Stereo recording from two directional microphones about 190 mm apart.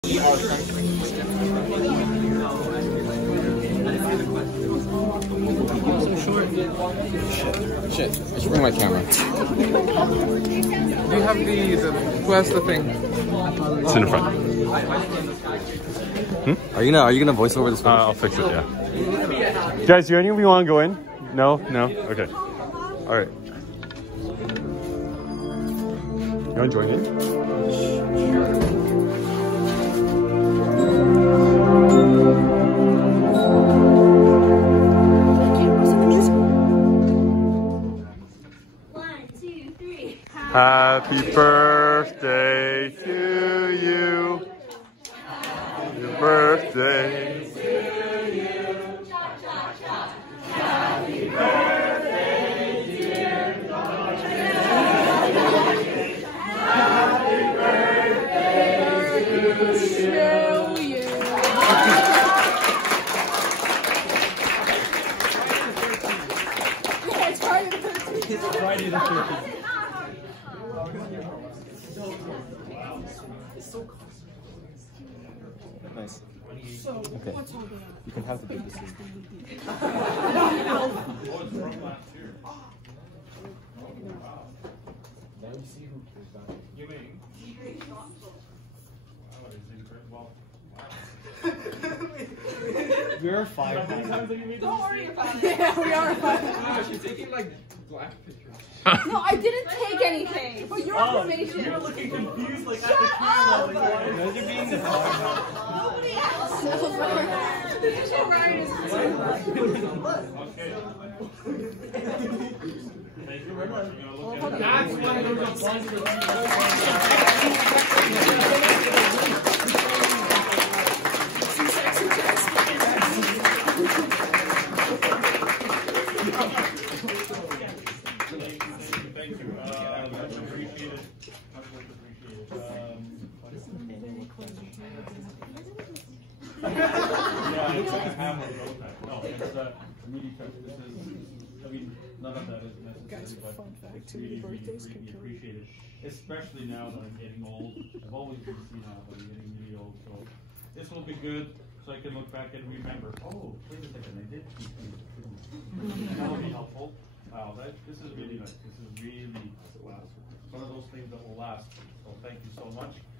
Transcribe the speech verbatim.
Shit. Shit. I should bring my camera. Do you have the, the who has the thing? It's in the front. Hmm? Are you gonna are you gonna voice over this? Uh, I'll fix it, yeah. Guys, do any of you want to go in? No? No? Okay. Alright. You wanna join in? Happy birthday to you. Happy birthday to you. Happy birthday, dear Donna. Happy birthday to you. It's Friday the thirteenth. It's Friday the thirteenth. Nice. Okay. You can have the baby soon. You mean? We're five. Don't worry about it. Yeah, we are five. She's taking like black pictures. No, I didn't take anything. For your oh, information. You're looking confused like Shut at the camera. Like, no, you're being the Nobody else. No, Ryan is Thank you very much. That's why there's a bunch Thank you. Uh, much appreciated. Much appreciated. Um, what is the name? Yeah, I don't have one of those. No, it's uh, really tough. This is, I mean, none of that is necessary, but it's really, really, really appreciated. Especially now that I'm getting old. I've always been senile, but I'm getting really old, so this will be good. So I can look back and remember, oh, wait a second, I did keep things. That will be helpful. Wow, that, this is really nice. This is really wow. One of those things that will last. So thank you so much.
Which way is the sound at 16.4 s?
5° left (ahead or behind).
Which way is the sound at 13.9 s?
10° left (ahead or behind).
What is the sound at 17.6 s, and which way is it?
Speech, 20° left (ahead or behind).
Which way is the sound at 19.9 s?
15° left (ahead or behind).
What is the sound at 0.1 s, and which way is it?
Snake, 35° right (ahead or behind).